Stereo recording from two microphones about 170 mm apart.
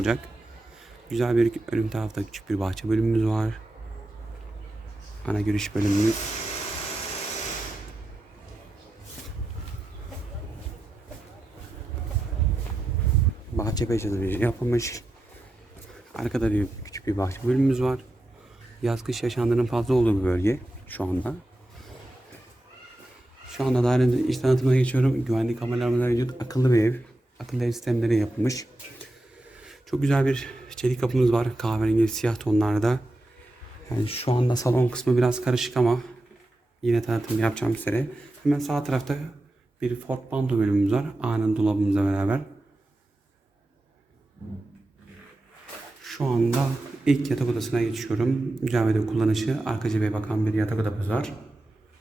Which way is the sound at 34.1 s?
35° left (ahead or behind).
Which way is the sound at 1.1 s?
Centre (ahead or behind).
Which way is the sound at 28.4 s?
20° left (ahead or behind).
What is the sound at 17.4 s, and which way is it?
A man's voice, centre (ahead or behind).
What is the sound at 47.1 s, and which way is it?
A man's voice, centre (ahead or behind).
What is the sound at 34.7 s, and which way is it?
A man's voice, 10° left (ahead or behind).